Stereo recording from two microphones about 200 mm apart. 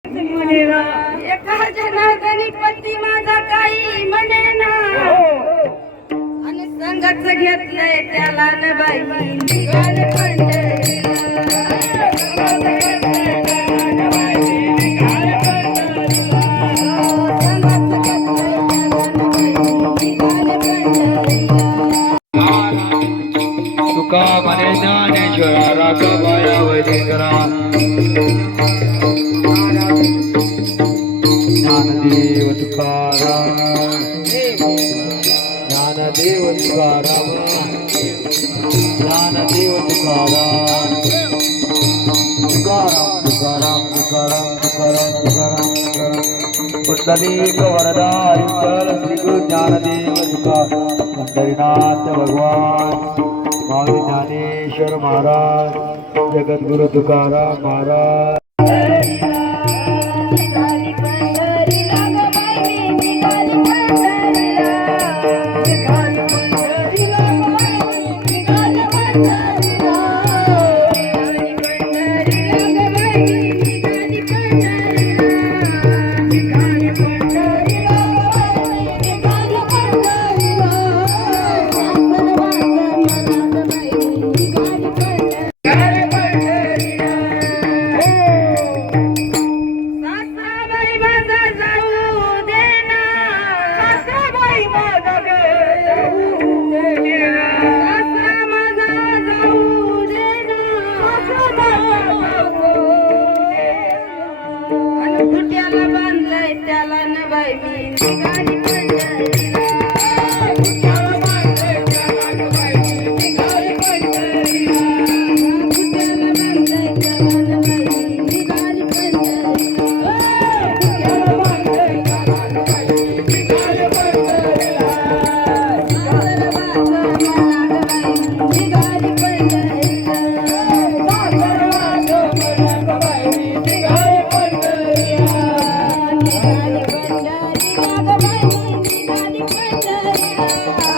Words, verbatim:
एका जनार्दनी पती माझा काही म्हणे ना आणि संगच घेतलंय त्याला न बाई निघाल पंढरीला तुका म्हणे ज्ञानेश्वर राघवाया वैदिकरा ज्ञानदेव तुकाराम ज्ञानदेव तुकाराम ज्ञानदेव तुकाराम तुकाराम तुकाराम तुकाराम तुकाराम तुकाराम तुकाराम पुंडलीक वरदारी श्री गुरु ज्ञानदेव तुकाराम पंढरीनाथ भगवान स्वामी ज्ञानेश्वर महाराज जगद्गुरु तुकाराम महाराज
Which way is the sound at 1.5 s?
10° right (ahead or behind).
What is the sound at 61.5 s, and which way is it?
Music, 25° left (ahead or behind).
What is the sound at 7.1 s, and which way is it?
Music, 50° left (ahead or behind).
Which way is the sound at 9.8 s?
45° left (ahead or behind).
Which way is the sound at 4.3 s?
55° left (ahead or behind).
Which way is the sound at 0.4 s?
50° left (ahead or behind).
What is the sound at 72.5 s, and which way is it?
Music, 30° right (ahead or behind).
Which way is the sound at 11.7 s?
40° left (ahead or behind).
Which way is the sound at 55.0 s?
35° right (ahead or behind).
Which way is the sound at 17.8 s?
20° right (ahead or behind).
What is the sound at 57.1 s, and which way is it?
Mantra, 40° right (ahead or behind).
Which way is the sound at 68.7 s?
25° right (ahead or behind).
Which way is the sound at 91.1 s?
60° left (ahead or behind).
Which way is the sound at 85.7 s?
50° left (ahead or behind).